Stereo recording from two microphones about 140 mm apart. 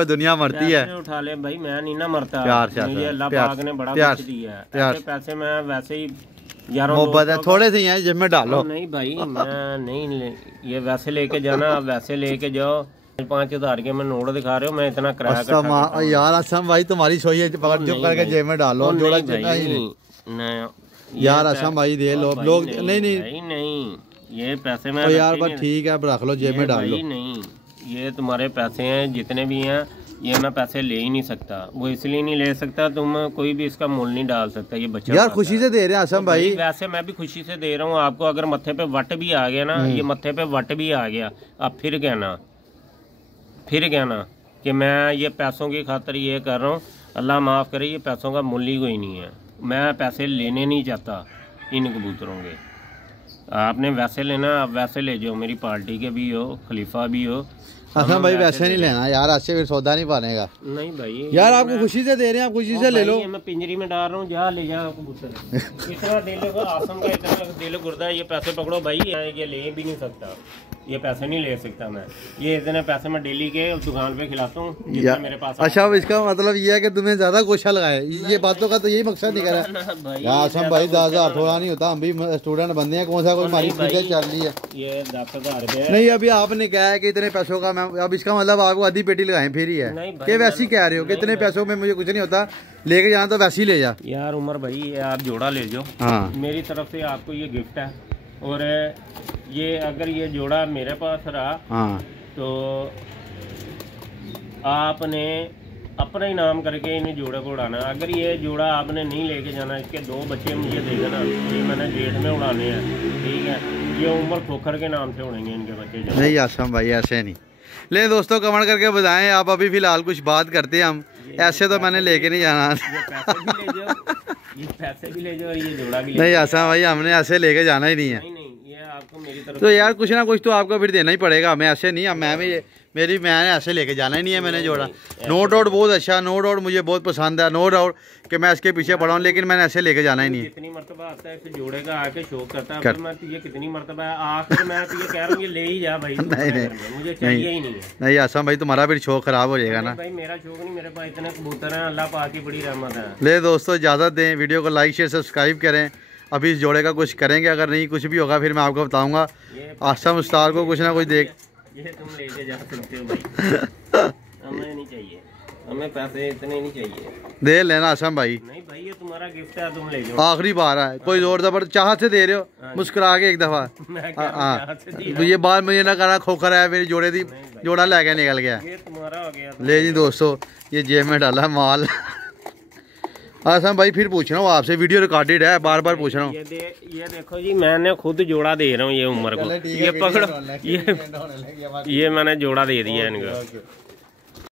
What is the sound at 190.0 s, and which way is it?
Speech, 15° right (ahead or behind).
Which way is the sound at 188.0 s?
Centre (ahead or behind).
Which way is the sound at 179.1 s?
25° right (ahead or behind).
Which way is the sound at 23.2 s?
5° right (ahead or behind).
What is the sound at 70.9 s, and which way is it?
A man's voice, 50° right (ahead or behind).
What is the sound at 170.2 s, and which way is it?
Speech, centre (ahead or behind).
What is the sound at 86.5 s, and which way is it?
Speech, 40° right (ahead or behind).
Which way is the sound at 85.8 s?
60° right (ahead or behind).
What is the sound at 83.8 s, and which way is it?
Speech, 25° right (ahead or behind).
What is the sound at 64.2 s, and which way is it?
Speech, 25° right (ahead or behind).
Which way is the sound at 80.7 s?
55° right (ahead or behind).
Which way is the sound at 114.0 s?
10° left (ahead or behind).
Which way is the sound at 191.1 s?
40° right (ahead or behind).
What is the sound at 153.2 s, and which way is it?
Speech, 5° right (ahead or behind).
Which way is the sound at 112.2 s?
10° left (ahead or behind).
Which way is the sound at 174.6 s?
30° right (ahead or behind).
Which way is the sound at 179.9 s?
25° right (ahead or behind).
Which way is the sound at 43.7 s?
5° right (ahead or behind).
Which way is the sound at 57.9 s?
45° right (ahead or behind).